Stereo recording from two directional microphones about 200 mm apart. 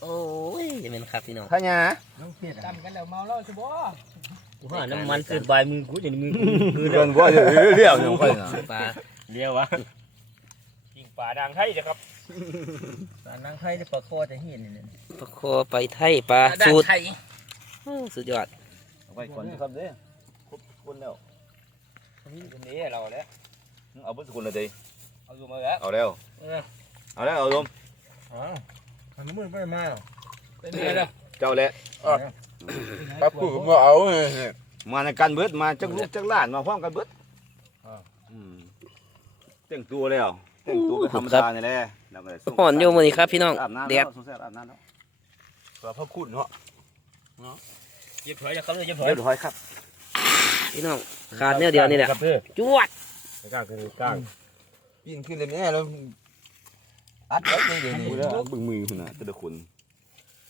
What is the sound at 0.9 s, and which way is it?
Speech, 15° left (ahead or behind).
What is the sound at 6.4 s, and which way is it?
A man's voice, 20° right (ahead or behind).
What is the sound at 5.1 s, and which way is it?
Speech, 60° right (ahead or behind).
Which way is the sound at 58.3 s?
25° right (ahead or behind).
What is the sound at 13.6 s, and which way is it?
Speech, 55° right (ahead or behind).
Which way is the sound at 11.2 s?
35° right (ahead or behind).